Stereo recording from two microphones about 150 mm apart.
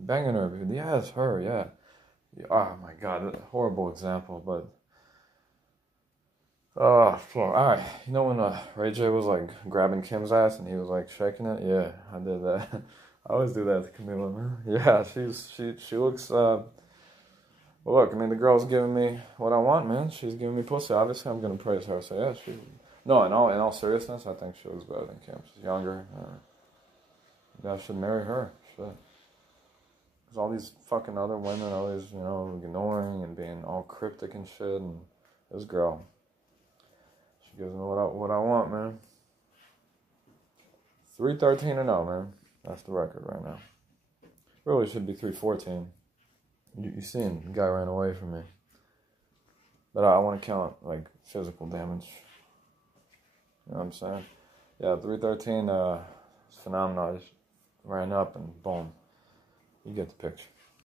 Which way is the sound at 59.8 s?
25° right (ahead or behind).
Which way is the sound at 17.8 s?
20° right (ahead or behind).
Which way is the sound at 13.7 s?
10° right (ahead or behind).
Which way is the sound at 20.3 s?
40° right (ahead or behind).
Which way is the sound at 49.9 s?
25° right (ahead or behind).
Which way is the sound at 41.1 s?
30° right (ahead or behind).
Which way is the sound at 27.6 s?
25° right (ahead or behind).